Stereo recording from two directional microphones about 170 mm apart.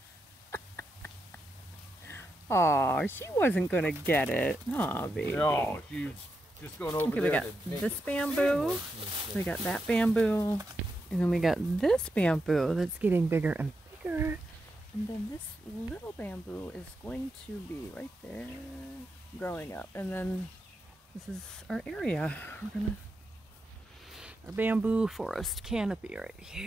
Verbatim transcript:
Aw, she wasn't going to get it. Aw, baby. No, she's just going over okay, there. Okay, we got this bamboo. We got that bamboo. And then we got this bamboo that's getting bigger and bigger. And then this little bamboo is going to be right there growing up. And then this is our area. We're gonna, our bamboo forest canopy right here.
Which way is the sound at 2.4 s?
15° left (ahead or behind).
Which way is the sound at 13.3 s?
10° right (ahead or behind).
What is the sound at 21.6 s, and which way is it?
Speech, centre (ahead or behind).